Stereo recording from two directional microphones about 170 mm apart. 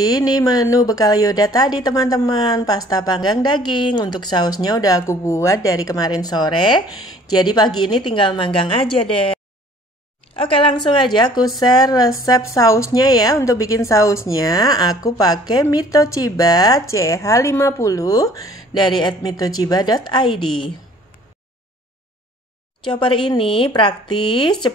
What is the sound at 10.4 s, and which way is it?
A woman's voice, 30° left (ahead or behind).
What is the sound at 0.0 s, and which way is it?
A woman's voice, 20° left (ahead or behind).